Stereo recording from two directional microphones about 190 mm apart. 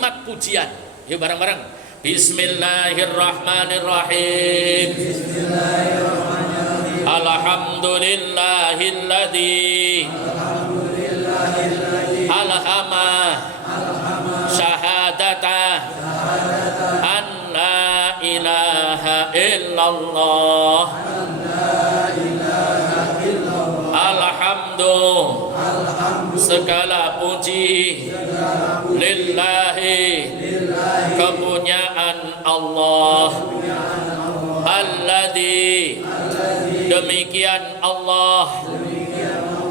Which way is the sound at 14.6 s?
40° right (ahead or behind).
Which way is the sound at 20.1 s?
40° right (ahead or behind).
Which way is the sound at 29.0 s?
40° right (ahead or behind).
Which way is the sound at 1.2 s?
40° right (ahead or behind).